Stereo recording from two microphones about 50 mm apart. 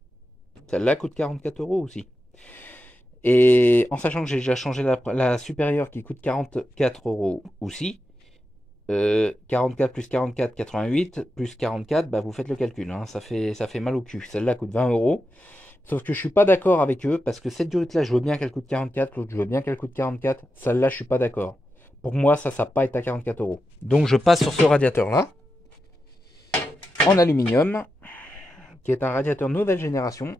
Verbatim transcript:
Celle-là coûte quarante-quatre euros aussi. Et en sachant que j'ai déjà changé la, la supérieure qui coûte quarante-quatre euros aussi, euh, quarante-quatre plus quarante-quatre, quatre-vingt-huit, plus quarante-quatre, bah vous faites le calcul, hein, ça fait, ça fait mal au cul. Celle-là coûte vingt euros. Sauf que je suis pas d'accord avec eux, parce que cette durite-là, je veux bien qu'elle coûte quarante-quatre, l'autre je veux bien qu'elle coûte quarante-quatre, celle-là je suis pas d'accord. Pour moi, ça, ça va pas être à quarante-quatre euros. Donc je passe sur ce radiateur-là, en aluminium, qui est un radiateur nouvelle génération.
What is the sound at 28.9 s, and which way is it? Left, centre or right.
Speech, left.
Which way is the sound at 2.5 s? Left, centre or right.
Left.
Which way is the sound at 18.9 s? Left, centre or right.
Left.